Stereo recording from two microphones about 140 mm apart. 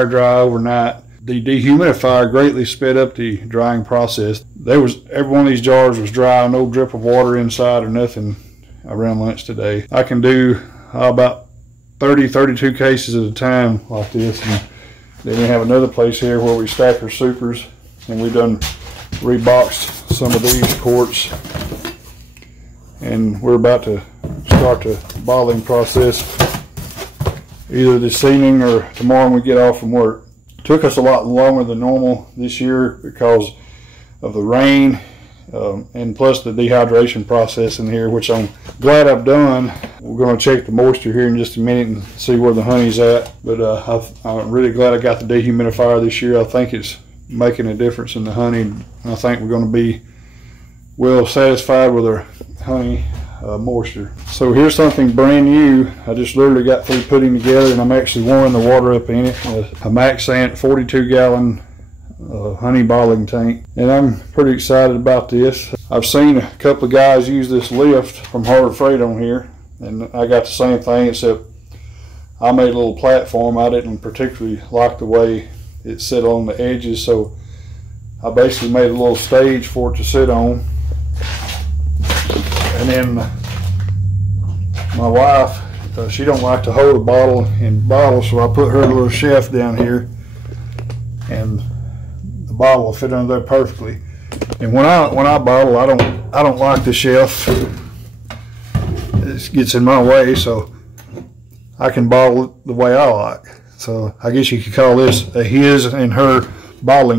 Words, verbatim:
dry overnight. The dehumidifier greatly sped up the drying process. There was every one of these jars was dry, no drip of water inside or nothing around lunch today. I can do uh, about thirty, thirty-two cases at a time like this. And then we have another place here where we stack our supers, and we've done reboxed some of these quarts, and we're about to start the bottling process either this evening or tomorrow when we get off from work. It took us a lot longer than normal this year because of the rain um, and plus the dehydration process in here, which I'm glad I've done. We're going to check the moisture here in just a minute and see where the honey's at, but uh, I'm really glad I got the dehumidifier this year. I think it's making a difference in the honey. I think we're going to be well satisfied with our honey uh, moisture. So here's something brand new. I just literally got through putting together, and I'm actually warming the water up in it. A, a Maxant forty-two gallon uh, honey bottling tank, and I'm pretty excited about this. I've seen a couple of guys use this lift from Harbor Freight on here, and I got the same thing, except I made a little platform. I didn't particularly like the way it sit on the edges, so I basically made a little stage for it to sit on. And then my wife, uh, she don't like to hold a bottle in bottles, so I put her little shelf down here, and the bottle will fit under there perfectly. And when I when I bottle, I don't I don't like the shelf. It gets in my way, so I can bottle it the way I like. So I guess you could call this a his and her bottling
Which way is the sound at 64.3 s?
25° left (ahead or behind).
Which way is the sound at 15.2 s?
15° left (ahead or behind).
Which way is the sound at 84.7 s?
15° right (ahead or behind).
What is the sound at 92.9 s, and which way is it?
A man's voice, 20° left (ahead or behind).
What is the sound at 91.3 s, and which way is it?
Speech, 10° left (ahead or behind).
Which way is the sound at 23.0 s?
10° left (ahead or behind).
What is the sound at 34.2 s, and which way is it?
Speech, 5° left (ahead or behind).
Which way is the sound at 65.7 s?
Centre (ahead or behind).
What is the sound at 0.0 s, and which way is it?
Speech, 5° right (ahead or behind).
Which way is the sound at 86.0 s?
10° right (ahead or behind).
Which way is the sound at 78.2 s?
5° left (ahead or behind).